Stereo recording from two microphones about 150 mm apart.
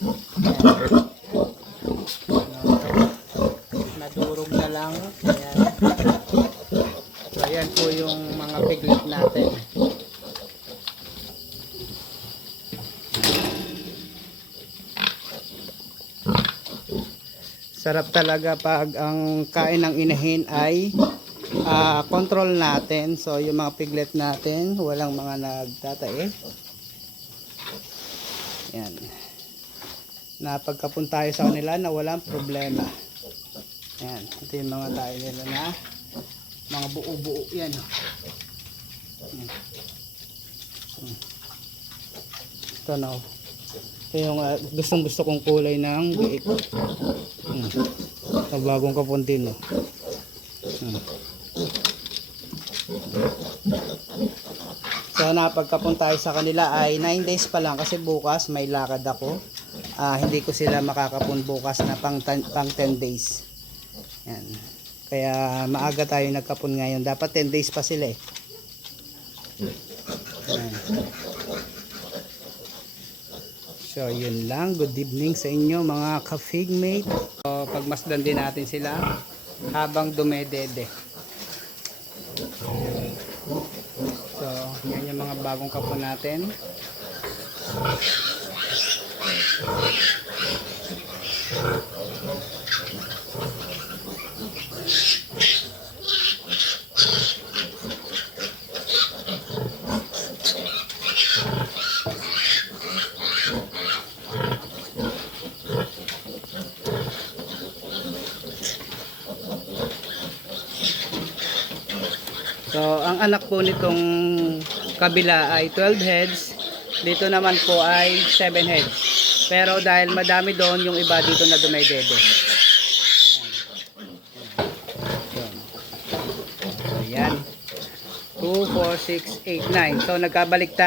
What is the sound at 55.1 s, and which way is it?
Speech, 40° right (ahead or behind).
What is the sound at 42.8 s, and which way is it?
Speech, 30° right (ahead or behind).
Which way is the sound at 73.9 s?
5° right (ahead or behind).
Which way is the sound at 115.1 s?
40° right (ahead or behind).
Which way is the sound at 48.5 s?
45° right (ahead or behind).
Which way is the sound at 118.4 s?
30° right (ahead or behind).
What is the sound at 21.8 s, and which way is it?
Speech, 30° right (ahead or behind).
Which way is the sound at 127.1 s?
5° right (ahead or behind).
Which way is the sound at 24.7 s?
20° right (ahead or behind).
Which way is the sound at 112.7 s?
20° right (ahead or behind).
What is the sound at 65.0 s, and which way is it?
Cricket, 10° right (ahead or behind).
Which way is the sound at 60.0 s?
25° right (ahead or behind).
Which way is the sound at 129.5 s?
5° right (ahead or behind).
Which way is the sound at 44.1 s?
40° right (ahead or behind).